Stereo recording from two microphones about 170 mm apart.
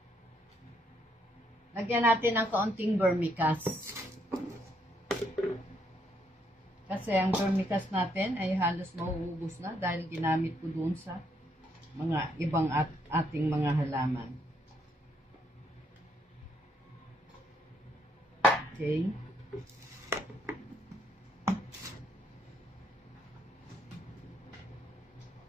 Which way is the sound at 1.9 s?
10° right (ahead or behind).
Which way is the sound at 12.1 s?
15° right (ahead or behind).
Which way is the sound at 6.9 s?
10° right (ahead or behind).